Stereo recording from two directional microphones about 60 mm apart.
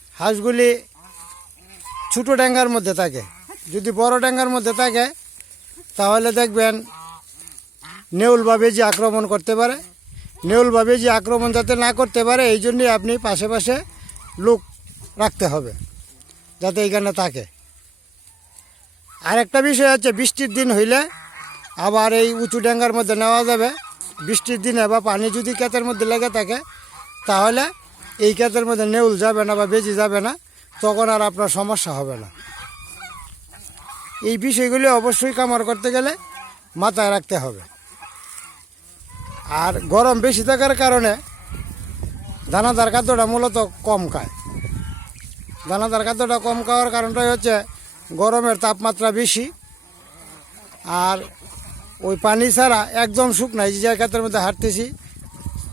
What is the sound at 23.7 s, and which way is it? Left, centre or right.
Fowl, left.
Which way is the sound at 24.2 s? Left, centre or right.
Centre.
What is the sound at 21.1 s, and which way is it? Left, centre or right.
Fowl, left.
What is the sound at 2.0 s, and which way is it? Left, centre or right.
Speech, centre.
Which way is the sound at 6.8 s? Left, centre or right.
Left.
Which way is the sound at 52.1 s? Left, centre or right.
Right.